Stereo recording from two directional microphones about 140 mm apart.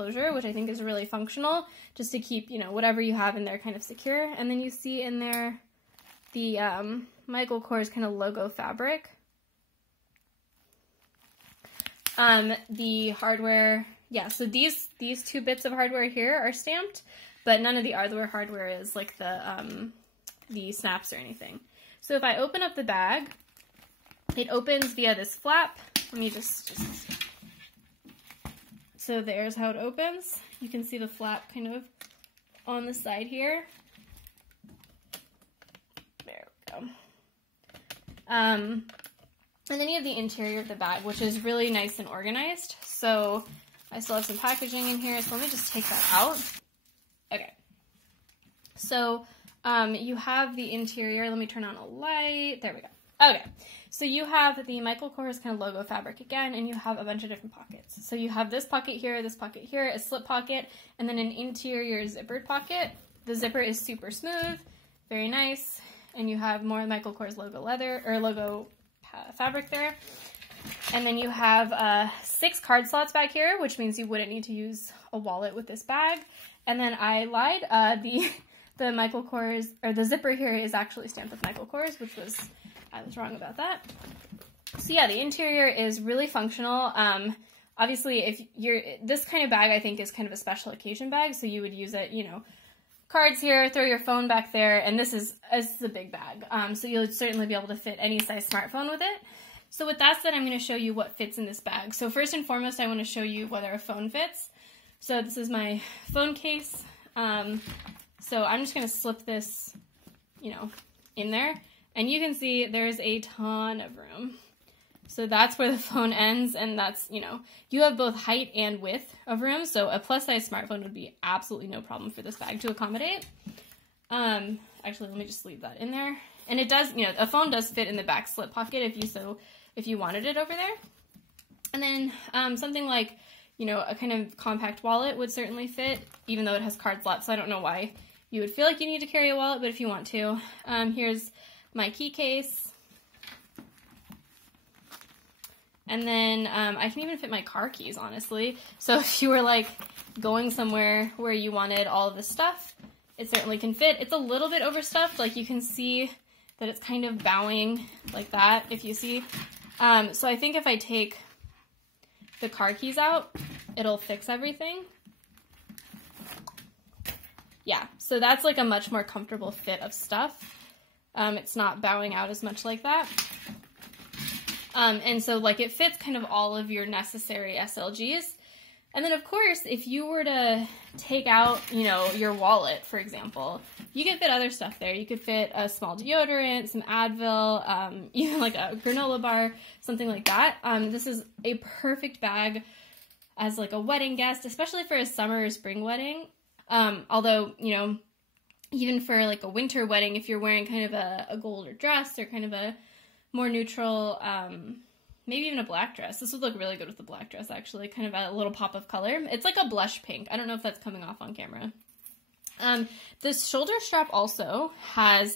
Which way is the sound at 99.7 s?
40° left (ahead or behind).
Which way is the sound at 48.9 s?
35° left (ahead or behind).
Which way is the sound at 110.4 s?
40° left (ahead or behind).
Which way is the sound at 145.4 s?
45° left (ahead or behind).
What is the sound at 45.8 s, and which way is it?
Speech, 15° left (ahead or behind).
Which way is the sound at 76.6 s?
20° left (ahead or behind).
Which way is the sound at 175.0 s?
35° left (ahead or behind).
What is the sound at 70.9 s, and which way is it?
A woman's voice, 20° left (ahead or behind).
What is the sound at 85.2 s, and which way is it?
A woman's voice, 20° left (ahead or behind).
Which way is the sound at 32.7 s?
70° left (ahead or behind).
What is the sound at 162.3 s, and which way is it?
Speech, 35° left (ahead or behind).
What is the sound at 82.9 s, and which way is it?
A woman's voice, 25° left (ahead or behind).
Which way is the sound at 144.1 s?
10° right (ahead or behind).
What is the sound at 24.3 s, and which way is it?
Speech, 15° left (ahead or behind).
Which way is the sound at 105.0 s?
40° left (ahead or behind).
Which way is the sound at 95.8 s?
20° left (ahead or behind).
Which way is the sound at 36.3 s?
15° left (ahead or behind).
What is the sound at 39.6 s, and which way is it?
Speech, 25° left (ahead or behind).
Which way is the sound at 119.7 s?
35° left (ahead or behind).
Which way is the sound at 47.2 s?
45° left (ahead or behind).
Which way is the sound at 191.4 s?
35° left (ahead or behind).